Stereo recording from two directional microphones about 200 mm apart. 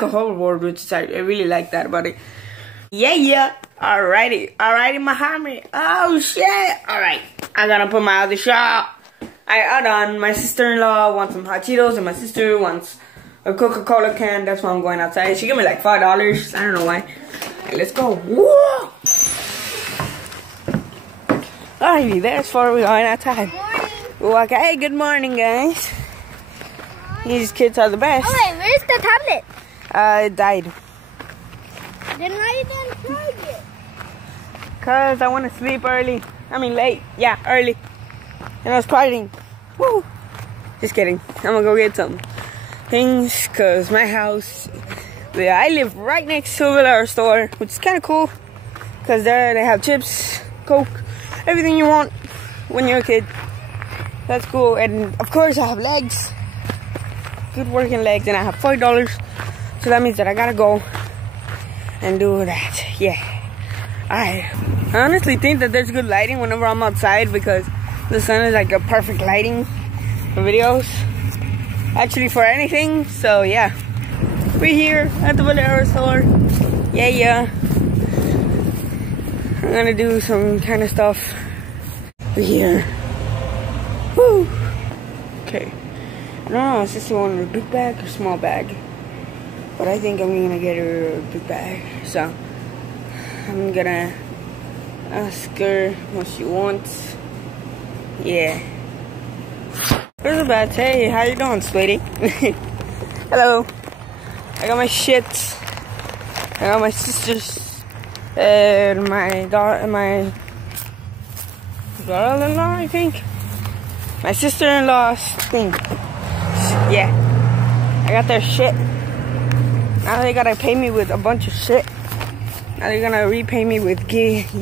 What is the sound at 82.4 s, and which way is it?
Speech, 25° right (ahead or behind).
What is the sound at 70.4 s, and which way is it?
Speech, 5° left (ahead or behind).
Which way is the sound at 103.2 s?
15° right (ahead or behind).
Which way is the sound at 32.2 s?
35° left (ahead or behind).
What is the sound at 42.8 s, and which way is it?
Speech, 25° right (ahead or behind).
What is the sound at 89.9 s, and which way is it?
Speech, 10° right (ahead or behind).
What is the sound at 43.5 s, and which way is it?
Speech, 40° right (ahead or behind).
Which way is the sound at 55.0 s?
15° right (ahead or behind).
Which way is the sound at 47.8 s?
Centre (ahead or behind).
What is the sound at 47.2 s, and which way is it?
Speech, 15° right (ahead or behind).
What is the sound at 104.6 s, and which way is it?
Speech, centre (ahead or behind).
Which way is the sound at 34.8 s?
5° left (ahead or behind).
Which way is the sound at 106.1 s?
10° right (ahead or behind).